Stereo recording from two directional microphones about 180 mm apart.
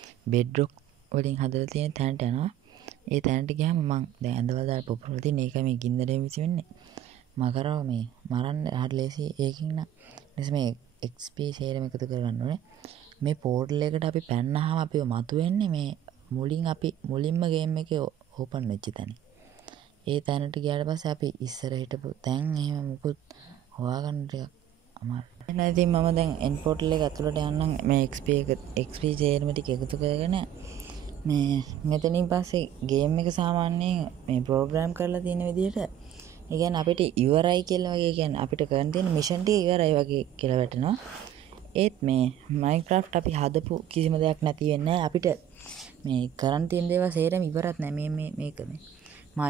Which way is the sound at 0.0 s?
40° right (ahead or behind).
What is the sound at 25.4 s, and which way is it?
Speech, 50° right (ahead or behind).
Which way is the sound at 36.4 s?
20° right (ahead or behind).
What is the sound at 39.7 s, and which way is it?
Speech, 30° right (ahead or behind).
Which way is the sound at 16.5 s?
25° right (ahead or behind).